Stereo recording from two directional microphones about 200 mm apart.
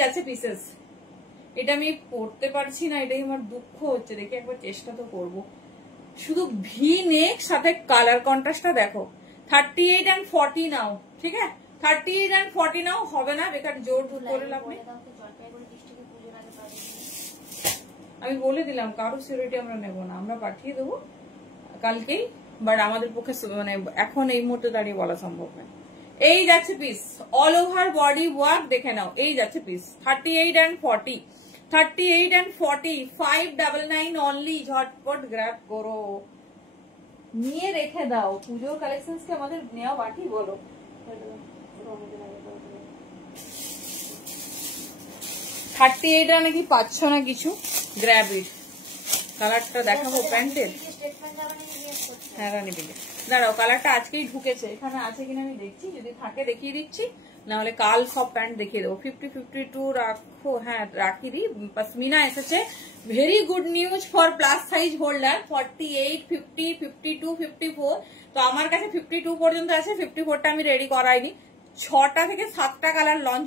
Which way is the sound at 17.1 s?
40° right (ahead or behind).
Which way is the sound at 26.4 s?
15° left (ahead or behind).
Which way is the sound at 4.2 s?
15° left (ahead or behind).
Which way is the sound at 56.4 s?
15° left (ahead or behind).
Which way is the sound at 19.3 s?
15° left (ahead or behind).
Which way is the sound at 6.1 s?
15° left (ahead or behind).